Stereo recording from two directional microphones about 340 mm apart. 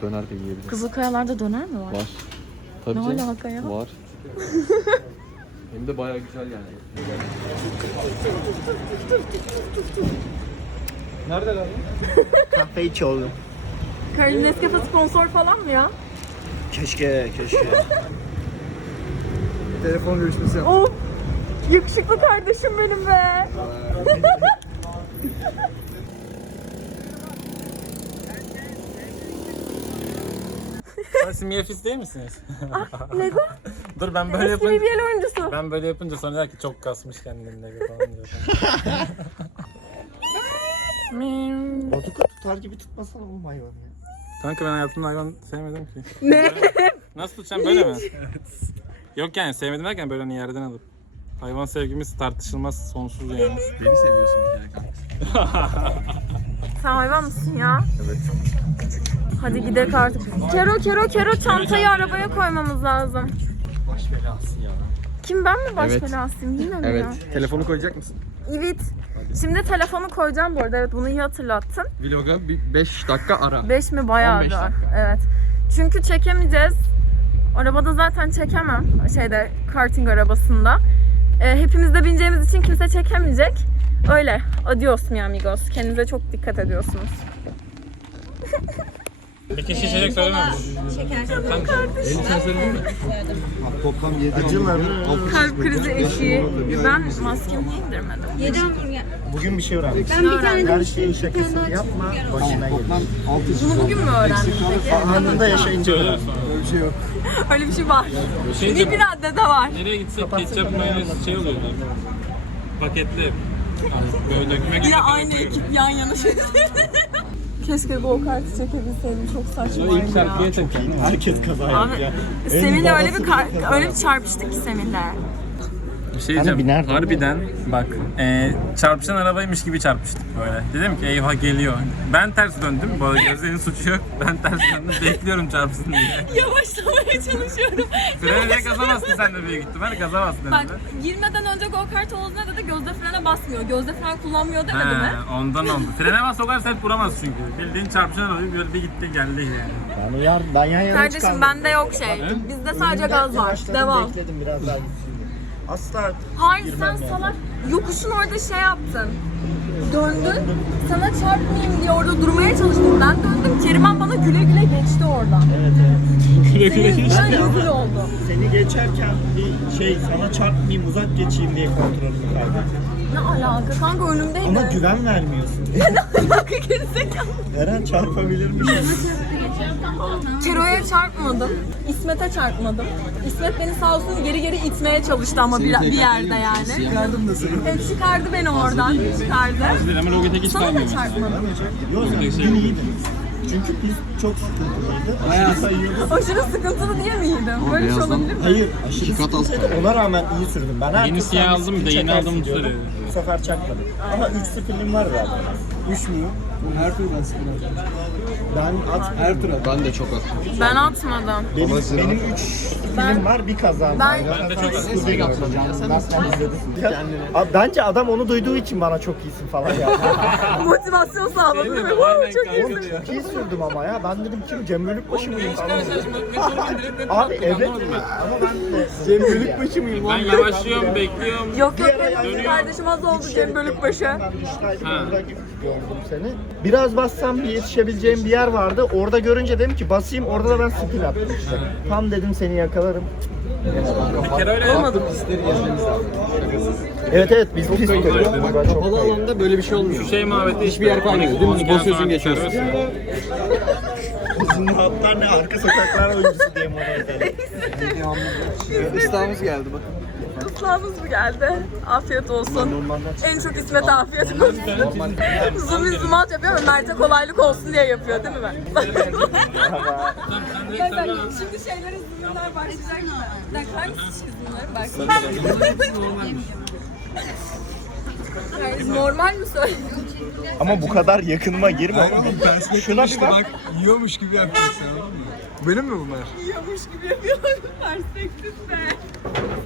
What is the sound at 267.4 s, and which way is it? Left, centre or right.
Speech, centre.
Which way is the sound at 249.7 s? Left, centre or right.
Centre.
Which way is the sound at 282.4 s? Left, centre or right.
Centre.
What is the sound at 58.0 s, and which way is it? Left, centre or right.
Speech, centre.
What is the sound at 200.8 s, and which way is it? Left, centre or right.
Speech, centre.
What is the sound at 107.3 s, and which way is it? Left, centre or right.
Speech, centre.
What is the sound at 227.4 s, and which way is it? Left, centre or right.
Speech, centre.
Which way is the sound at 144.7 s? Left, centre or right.
Centre.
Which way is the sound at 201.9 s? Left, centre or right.
Centre.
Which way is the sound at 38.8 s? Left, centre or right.
Left.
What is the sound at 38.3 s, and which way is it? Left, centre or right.
Speech, centre.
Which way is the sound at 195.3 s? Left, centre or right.
Centre.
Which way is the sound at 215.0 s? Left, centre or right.
Right.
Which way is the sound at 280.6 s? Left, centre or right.
Centre.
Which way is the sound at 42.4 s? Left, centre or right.
Centre.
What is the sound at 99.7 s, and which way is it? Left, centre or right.
Speech, centre.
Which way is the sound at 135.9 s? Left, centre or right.
Centre.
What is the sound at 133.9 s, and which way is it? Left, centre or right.
A man's voice, centre.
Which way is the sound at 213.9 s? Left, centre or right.
Centre.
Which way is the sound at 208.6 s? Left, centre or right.
Centre.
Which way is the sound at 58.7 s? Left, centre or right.
Centre.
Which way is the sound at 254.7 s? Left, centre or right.
Left.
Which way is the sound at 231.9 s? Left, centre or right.
Left.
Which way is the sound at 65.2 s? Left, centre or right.
Centre.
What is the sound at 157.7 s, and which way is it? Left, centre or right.
Speech, centre.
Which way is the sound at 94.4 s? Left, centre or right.
Centre.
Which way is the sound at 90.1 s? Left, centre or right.
Centre.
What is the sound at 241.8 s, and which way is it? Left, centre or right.
Speech, centre.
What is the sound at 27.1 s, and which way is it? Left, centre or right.
Vehicle, centre.